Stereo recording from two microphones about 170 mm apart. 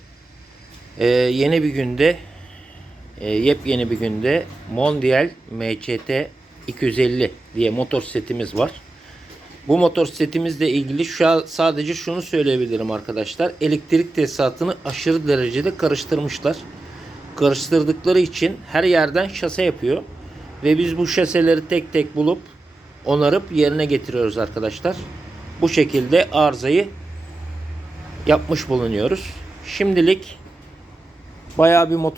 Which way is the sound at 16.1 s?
Centre (ahead or behind).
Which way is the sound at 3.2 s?
5° left (ahead or behind).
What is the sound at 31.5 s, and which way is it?
A man's voice, 15° left (ahead or behind).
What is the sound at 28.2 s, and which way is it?
Speech, centre (ahead or behind).